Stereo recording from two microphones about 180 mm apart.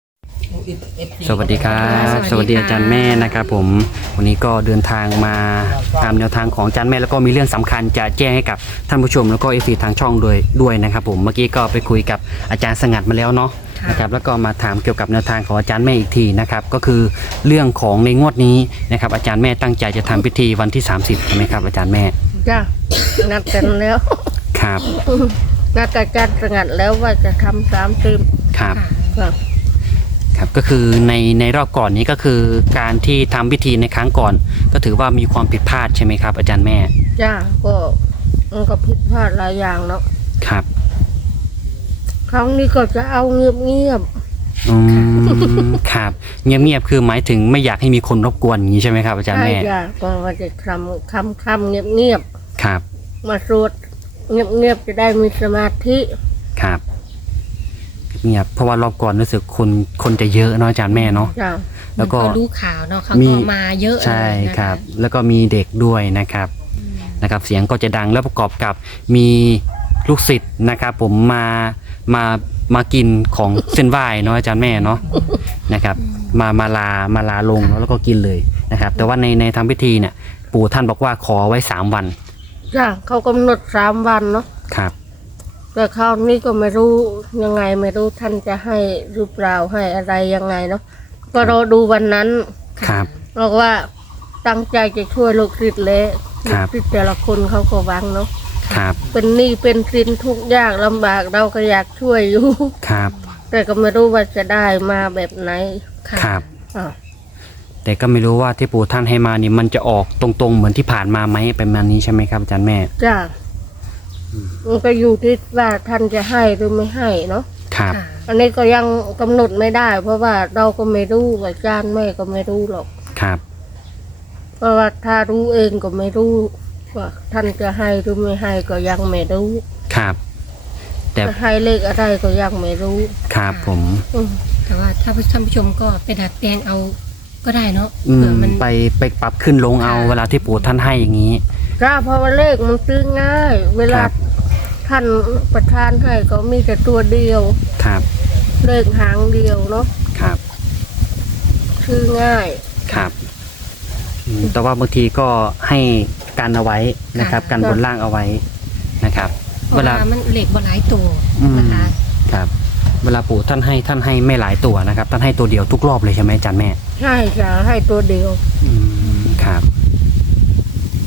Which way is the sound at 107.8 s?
10° left (ahead or behind).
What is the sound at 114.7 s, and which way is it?
Speech, 5° right (ahead or behind).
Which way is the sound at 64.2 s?
15° left (ahead or behind).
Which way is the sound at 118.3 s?
5° right (ahead or behind).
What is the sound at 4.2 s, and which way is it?
Speech, 10° left (ahead or behind).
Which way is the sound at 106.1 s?
15° left (ahead or behind).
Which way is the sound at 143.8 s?
10° left (ahead or behind).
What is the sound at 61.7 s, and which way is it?
Speech, 15° left (ahead or behind).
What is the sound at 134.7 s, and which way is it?
Speech, 60° left (ahead or behind).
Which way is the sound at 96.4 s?
15° left (ahead or behind).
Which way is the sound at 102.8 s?
15° left (ahead or behind).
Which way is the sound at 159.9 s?
60° left (ahead or behind).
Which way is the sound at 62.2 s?
55° left (ahead or behind).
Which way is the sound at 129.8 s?
Centre (ahead or behind).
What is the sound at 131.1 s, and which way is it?
Speech, centre (ahead or behind).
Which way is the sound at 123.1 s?
10° left (ahead or behind).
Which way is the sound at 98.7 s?
10° left (ahead or behind).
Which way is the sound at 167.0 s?
Centre (ahead or behind).